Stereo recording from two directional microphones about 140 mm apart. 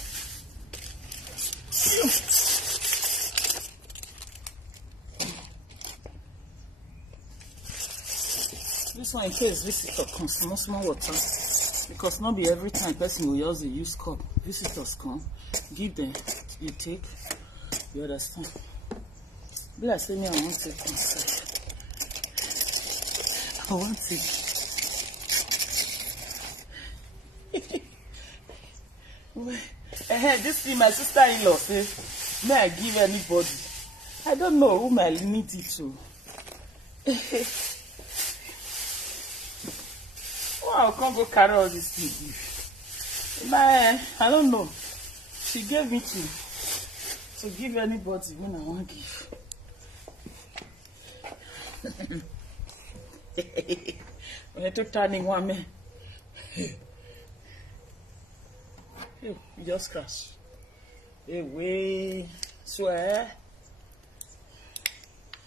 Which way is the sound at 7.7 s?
Centre (ahead or behind).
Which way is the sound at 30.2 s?
25° left (ahead or behind).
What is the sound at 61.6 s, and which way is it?
Speech, 25° left (ahead or behind).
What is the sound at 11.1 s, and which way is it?
Rub, 30° right (ahead or behind).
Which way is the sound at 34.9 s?
25° left (ahead or behind).